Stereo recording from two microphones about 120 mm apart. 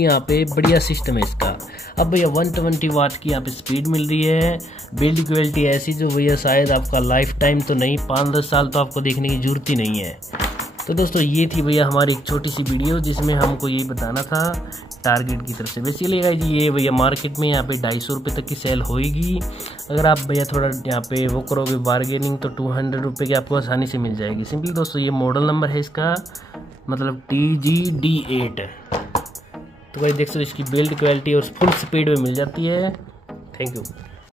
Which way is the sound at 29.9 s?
90° left.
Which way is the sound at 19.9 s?
45° left (ahead or behind).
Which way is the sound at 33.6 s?
25° left (ahead or behind).